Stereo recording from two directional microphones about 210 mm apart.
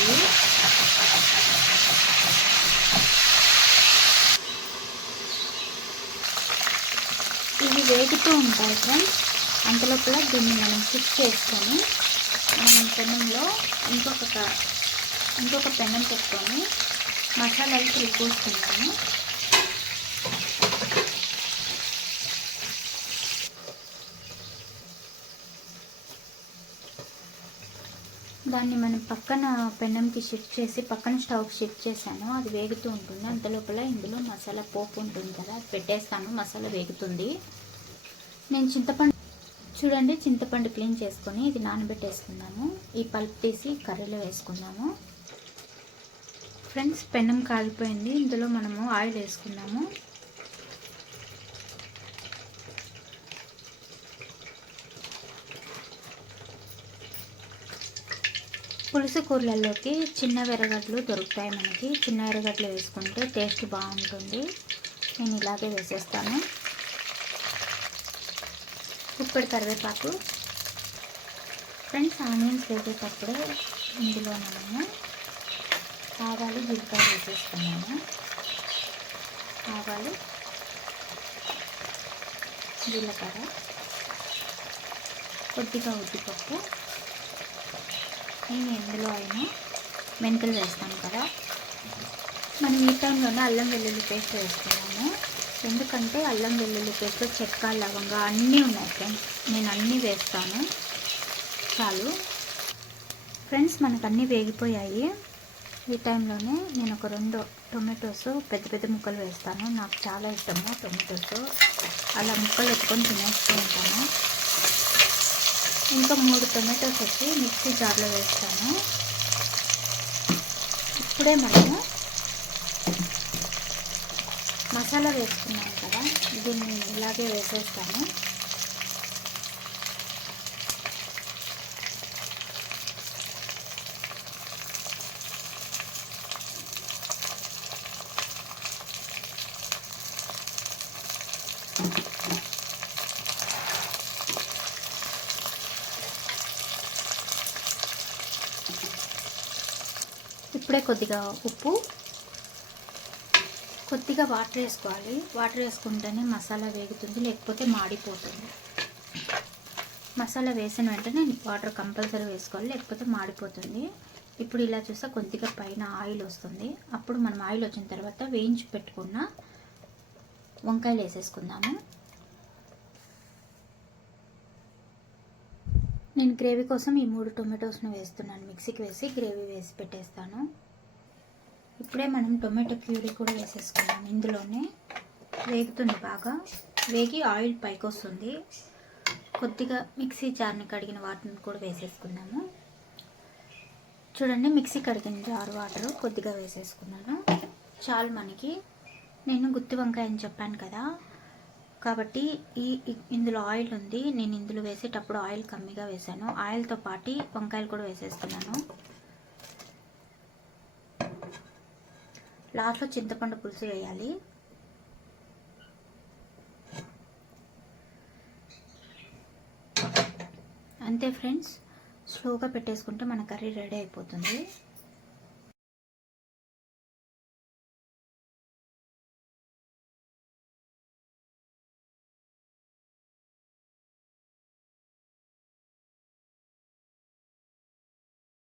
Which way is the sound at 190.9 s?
5° left (ahead or behind).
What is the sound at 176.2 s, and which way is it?
Speech, 15° left (ahead or behind).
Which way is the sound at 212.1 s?
15° left (ahead or behind).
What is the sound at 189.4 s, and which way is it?
Speech, centre (ahead or behind).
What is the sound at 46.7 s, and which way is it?
Speech, centre (ahead or behind).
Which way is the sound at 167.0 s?
15° right (ahead or behind).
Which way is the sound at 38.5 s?
20° left (ahead or behind).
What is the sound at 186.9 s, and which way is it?
Speech, 20° right (ahead or behind).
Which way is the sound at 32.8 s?
25° left (ahead or behind).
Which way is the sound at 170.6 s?
20° right (ahead or behind).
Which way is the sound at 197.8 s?
20° left (ahead or behind).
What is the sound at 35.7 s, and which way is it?
A woman's voice, 25° left (ahead or behind).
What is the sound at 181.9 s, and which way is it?
Speech, 10° right (ahead or behind).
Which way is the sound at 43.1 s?
20° left (ahead or behind).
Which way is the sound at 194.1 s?
10° left (ahead or behind).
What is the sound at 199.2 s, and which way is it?
A woman's voice, 10° left (ahead or behind).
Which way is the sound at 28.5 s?
20° left (ahead or behind).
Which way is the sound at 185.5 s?
10° right (ahead or behind).